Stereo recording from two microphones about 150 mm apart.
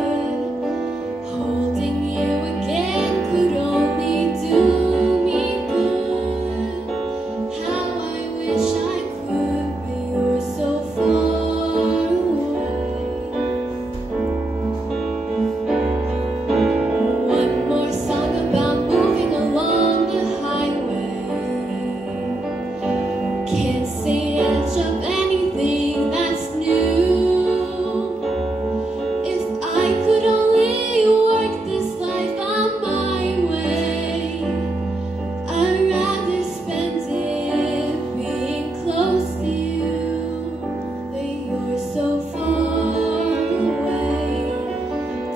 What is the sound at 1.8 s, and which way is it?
Music, centre (ahead or behind).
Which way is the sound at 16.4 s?
Centre (ahead or behind).